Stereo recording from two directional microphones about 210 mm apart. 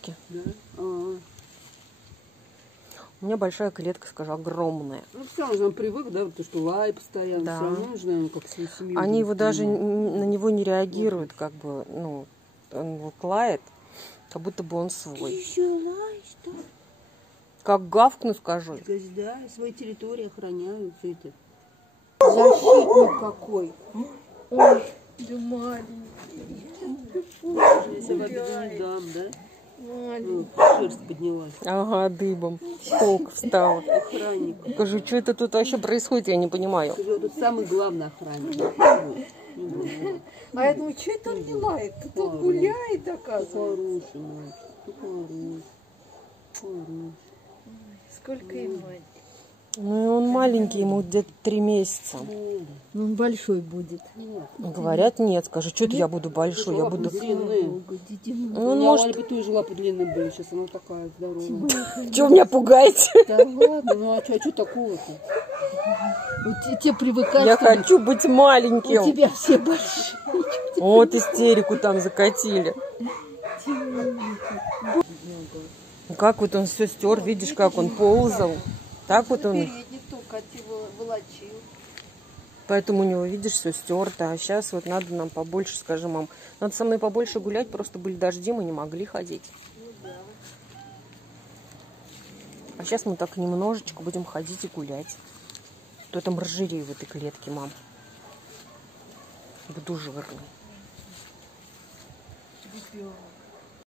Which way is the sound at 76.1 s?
10° right (ahead or behind).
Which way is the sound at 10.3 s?
5° right (ahead or behind).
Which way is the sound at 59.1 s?
35° right (ahead or behind).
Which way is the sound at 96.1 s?
5° right (ahead or behind).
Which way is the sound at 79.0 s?
10° right (ahead or behind).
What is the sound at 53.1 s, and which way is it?
Speech, 30° right (ahead or behind).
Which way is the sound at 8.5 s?
5° right (ahead or behind).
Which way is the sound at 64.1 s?
35° right (ahead or behind).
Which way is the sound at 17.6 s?
5° right (ahead or behind).